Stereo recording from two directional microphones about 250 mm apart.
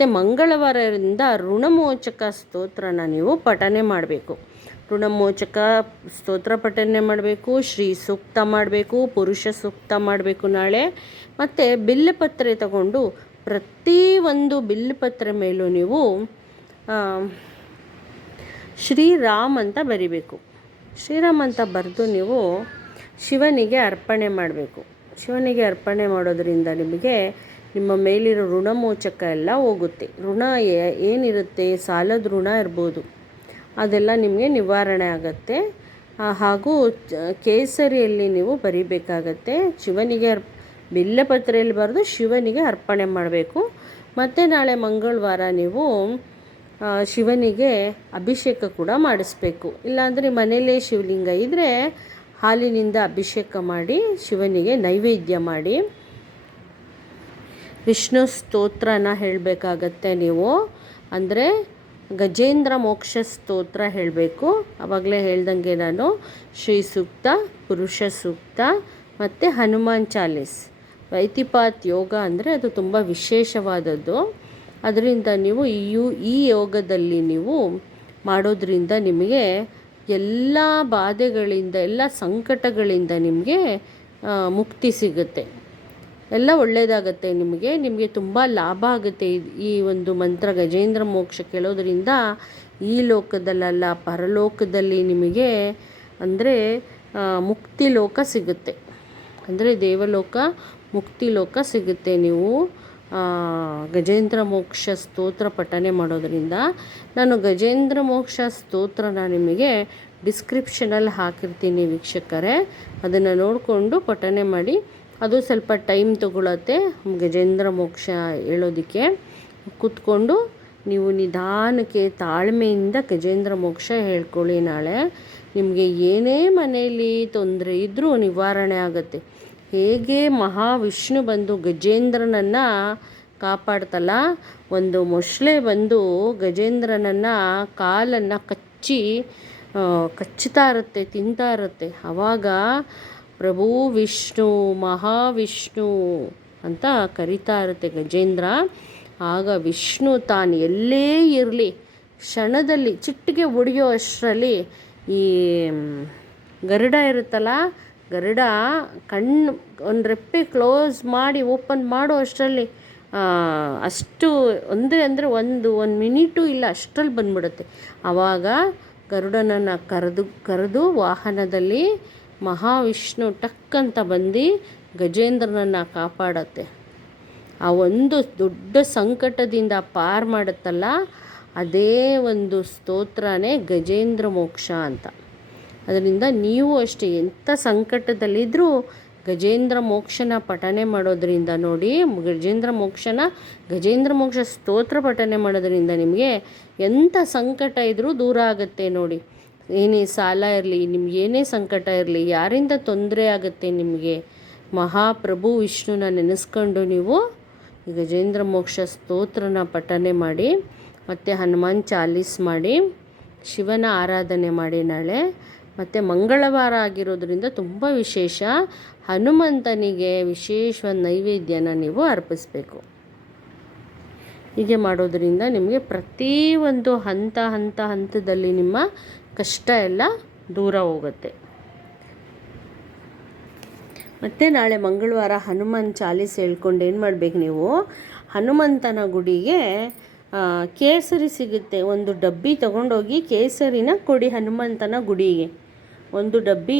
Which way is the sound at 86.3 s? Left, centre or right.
Centre.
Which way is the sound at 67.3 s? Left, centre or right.
Centre.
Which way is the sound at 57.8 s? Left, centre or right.
Centre.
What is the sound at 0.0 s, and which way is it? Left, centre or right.
A woman's voice, centre.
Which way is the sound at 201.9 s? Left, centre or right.
Centre.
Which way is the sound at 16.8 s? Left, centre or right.
Centre.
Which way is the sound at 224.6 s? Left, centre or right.
Centre.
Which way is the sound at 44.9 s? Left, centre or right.
Centre.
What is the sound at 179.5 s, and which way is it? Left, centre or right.
A woman's voice, centre.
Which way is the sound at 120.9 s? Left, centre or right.
Centre.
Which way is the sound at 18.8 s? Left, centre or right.
Centre.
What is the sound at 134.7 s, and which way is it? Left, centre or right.
A woman's voice, centre.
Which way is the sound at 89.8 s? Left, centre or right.
Centre.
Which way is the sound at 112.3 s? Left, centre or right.
Centre.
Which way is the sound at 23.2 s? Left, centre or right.
Centre.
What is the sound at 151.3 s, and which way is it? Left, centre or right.
A woman's voice, centre.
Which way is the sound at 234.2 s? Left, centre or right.
Centre.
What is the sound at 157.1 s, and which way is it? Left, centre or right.
A woman's voice, centre.